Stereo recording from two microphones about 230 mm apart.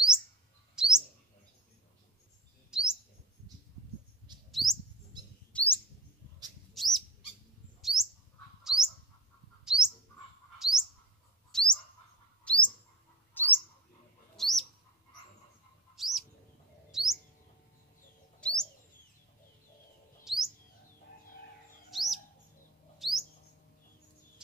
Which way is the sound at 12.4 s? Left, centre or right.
Centre.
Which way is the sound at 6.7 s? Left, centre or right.
Centre.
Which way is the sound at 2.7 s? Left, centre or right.
Centre.